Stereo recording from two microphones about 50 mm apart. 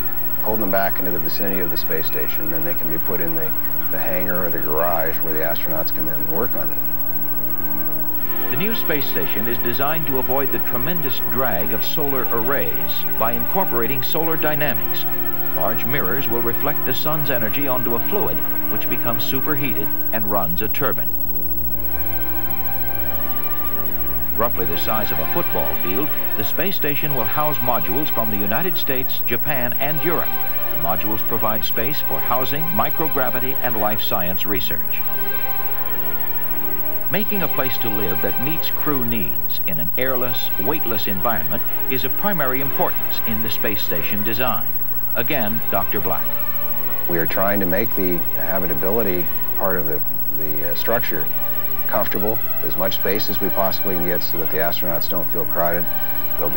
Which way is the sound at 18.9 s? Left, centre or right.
Right.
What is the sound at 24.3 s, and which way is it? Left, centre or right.
Speech, right.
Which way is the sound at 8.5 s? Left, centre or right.
Centre.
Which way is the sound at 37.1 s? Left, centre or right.
Right.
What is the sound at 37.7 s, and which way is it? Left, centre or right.
Speech, right.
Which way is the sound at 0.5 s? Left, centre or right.
Right.